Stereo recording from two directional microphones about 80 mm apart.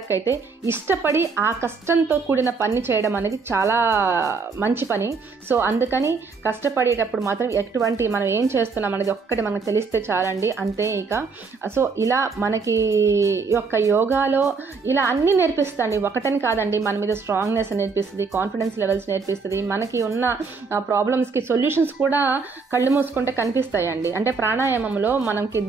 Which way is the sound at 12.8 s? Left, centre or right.
Right.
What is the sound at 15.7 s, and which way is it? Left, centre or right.
A woman's voice, right.